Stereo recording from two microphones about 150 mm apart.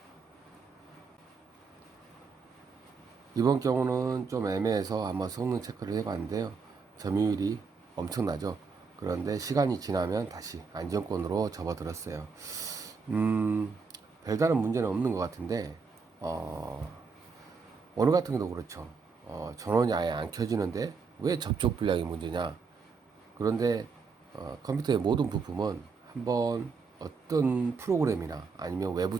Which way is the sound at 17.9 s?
25° right (ahead or behind).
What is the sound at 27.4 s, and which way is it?
Speech, 15° right (ahead or behind).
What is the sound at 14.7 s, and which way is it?
Speech, 15° right (ahead or behind).